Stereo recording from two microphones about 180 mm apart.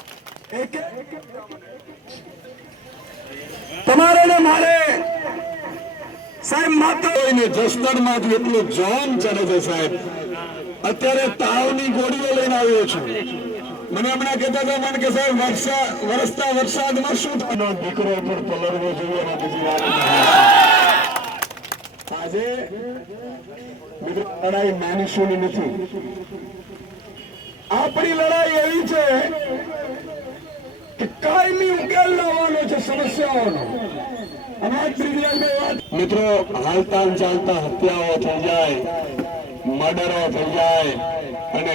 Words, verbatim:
તમારે ને મારે સાહેબ માતા જસદણમાં જ એટલું જોમ ચાલે છે સાહેબ. અત્યારે તાવની ગોળીઓ લઈને આવ્યો છું. મને હમણાં કહેતા હતા મને કે સાહેબ વર્ષા વરસતા વરસાદમાં શું દીકરો પર પલરવો જોઈએ. આજે મિત્રો લડાઈ માનીશું નથી. આપણી લડાઈ એવી છે કે કાયમી ઉકેલ લાવવાનો છે સમસ્યાઓનો. મિત્રો હાલતા ચાલતા હત્યાઓ થઈ જાય, મર્ડરો થઈ જાય અને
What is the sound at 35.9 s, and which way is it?
A man's voice, 35° left (ahead or behind).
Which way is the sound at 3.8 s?
30° right (ahead or behind).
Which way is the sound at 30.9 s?
35° right (ahead or behind).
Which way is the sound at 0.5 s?
45° right (ahead or behind).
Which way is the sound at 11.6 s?
35° left (ahead or behind).